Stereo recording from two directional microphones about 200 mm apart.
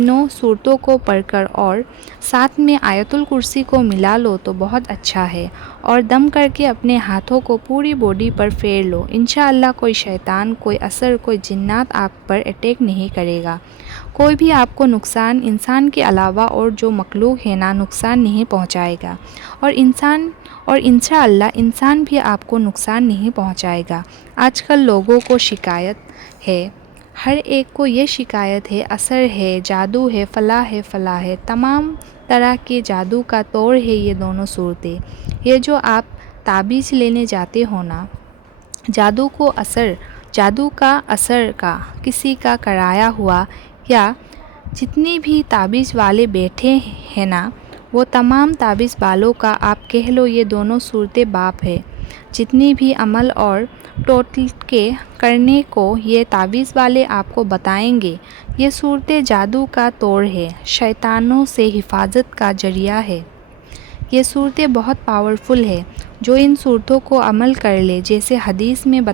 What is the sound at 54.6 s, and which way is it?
Speech, 60° right (ahead or behind).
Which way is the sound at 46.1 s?
60° right (ahead or behind).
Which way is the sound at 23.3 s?
55° right (ahead or behind).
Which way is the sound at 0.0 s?
50° right (ahead or behind).